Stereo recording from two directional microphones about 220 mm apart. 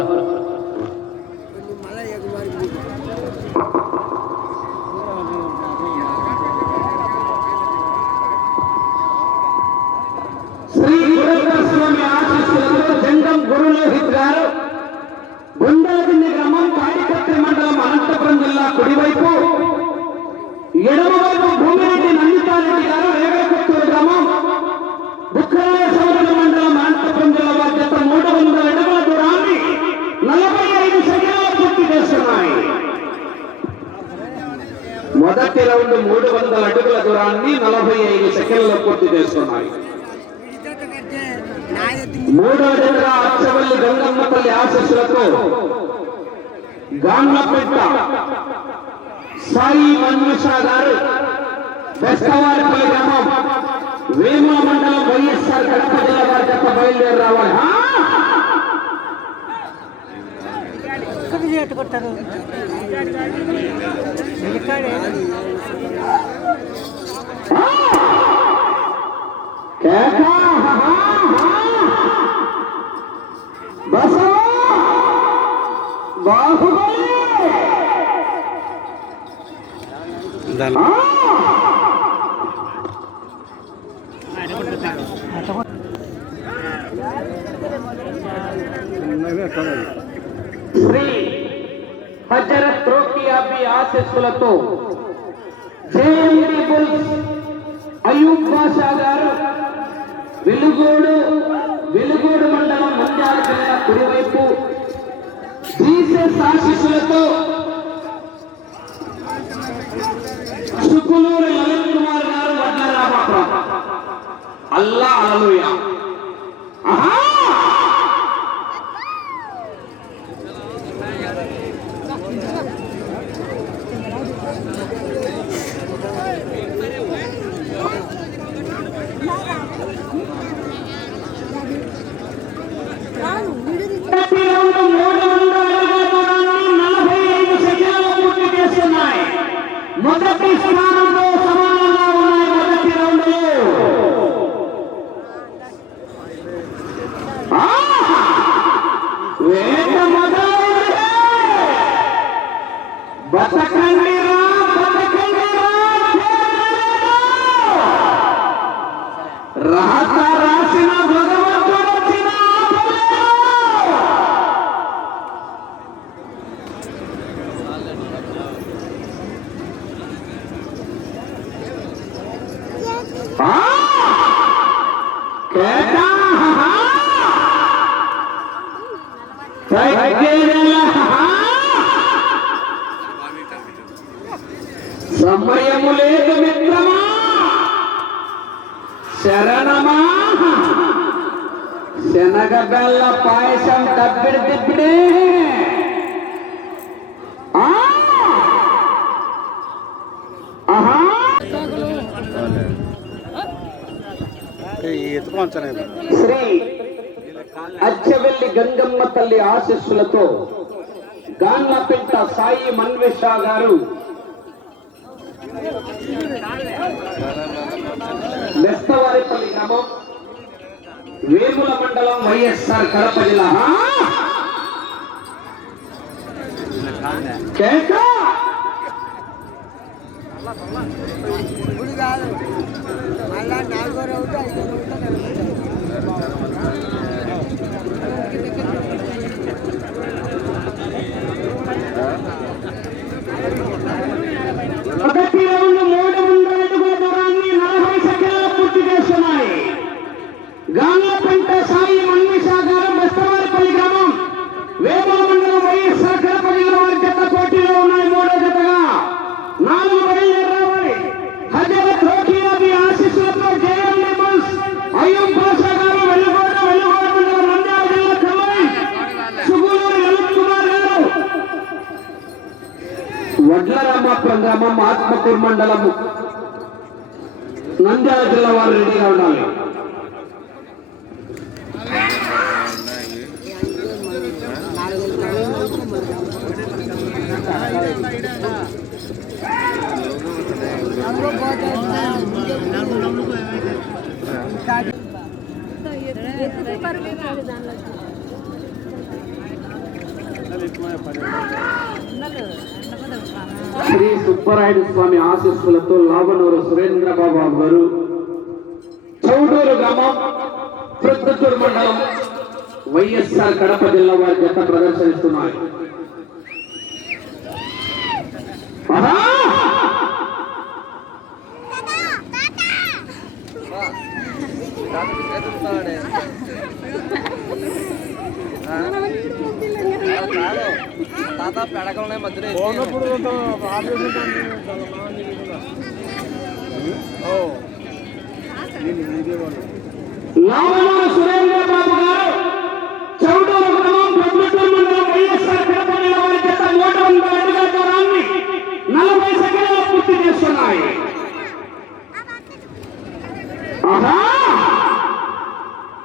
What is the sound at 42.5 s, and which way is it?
A man's voice, centre (ahead or behind).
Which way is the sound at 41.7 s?
5° left (ahead or behind).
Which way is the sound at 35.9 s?
Centre (ahead or behind).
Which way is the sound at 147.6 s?
5° right (ahead or behind).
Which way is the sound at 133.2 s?
15° right (ahead or behind).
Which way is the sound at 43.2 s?
Centre (ahead or behind).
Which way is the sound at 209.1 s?
45° right (ahead or behind).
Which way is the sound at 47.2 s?
Centre (ahead or behind).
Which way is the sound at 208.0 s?
45° right (ahead or behind).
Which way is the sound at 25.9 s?
Centre (ahead or behind).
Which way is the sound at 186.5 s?
10° right (ahead or behind).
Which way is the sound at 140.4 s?
5° right (ahead or behind).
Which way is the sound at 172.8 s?
10° right (ahead or behind).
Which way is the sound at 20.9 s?
Centre (ahead or behind).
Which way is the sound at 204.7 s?
Centre (ahead or behind).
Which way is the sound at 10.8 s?
Centre (ahead or behind).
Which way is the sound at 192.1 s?
45° right (ahead or behind).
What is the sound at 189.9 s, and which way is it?
Guitar, 5° right (ahead or behind).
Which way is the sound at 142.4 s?
5° right (ahead or behind).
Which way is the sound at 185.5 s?
10° right (ahead or behind).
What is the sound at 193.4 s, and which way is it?
Speech, 35° right (ahead or behind).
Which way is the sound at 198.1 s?
35° right (ahead or behind).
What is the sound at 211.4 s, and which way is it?
Music, 45° right (ahead or behind).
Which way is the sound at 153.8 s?
5° right (ahead or behind).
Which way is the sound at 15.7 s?
Centre (ahead or behind).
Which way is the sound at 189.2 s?
45° right (ahead or behind).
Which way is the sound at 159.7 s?
5° right (ahead or behind).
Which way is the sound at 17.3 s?
Centre (ahead or behind).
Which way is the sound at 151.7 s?
5° right (ahead or behind).